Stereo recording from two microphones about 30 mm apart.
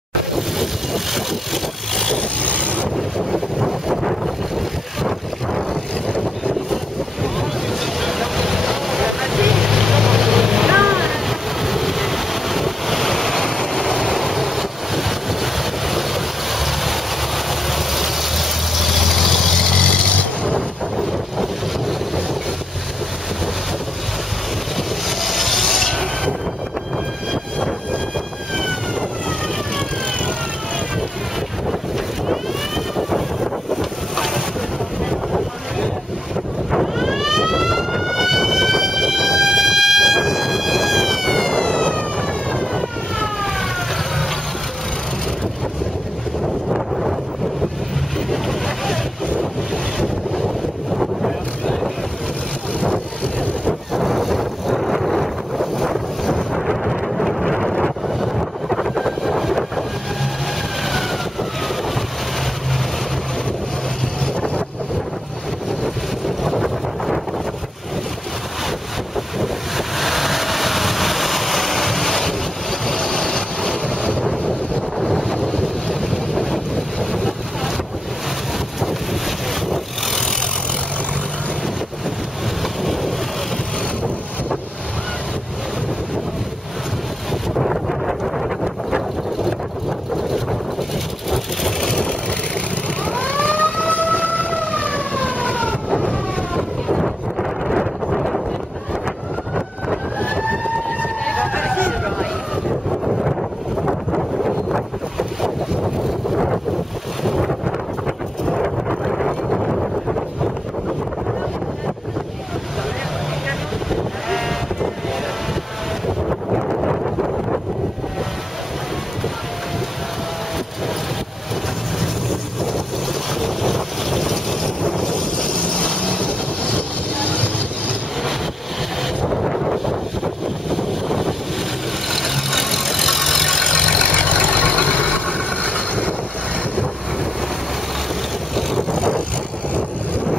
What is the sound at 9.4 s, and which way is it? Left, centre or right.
Boat, centre.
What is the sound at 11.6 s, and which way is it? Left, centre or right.
Vehicle, centre.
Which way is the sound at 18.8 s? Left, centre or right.
Centre.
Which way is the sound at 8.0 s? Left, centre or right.
Centre.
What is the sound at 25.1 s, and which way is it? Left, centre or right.
Rub, centre.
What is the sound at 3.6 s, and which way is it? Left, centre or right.
Wind noise, centre.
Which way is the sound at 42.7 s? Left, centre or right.
Centre.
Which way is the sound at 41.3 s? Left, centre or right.
Centre.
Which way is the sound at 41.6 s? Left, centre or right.
Left.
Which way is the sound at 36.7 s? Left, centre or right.
Centre.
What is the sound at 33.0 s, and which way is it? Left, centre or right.
Boat, centre.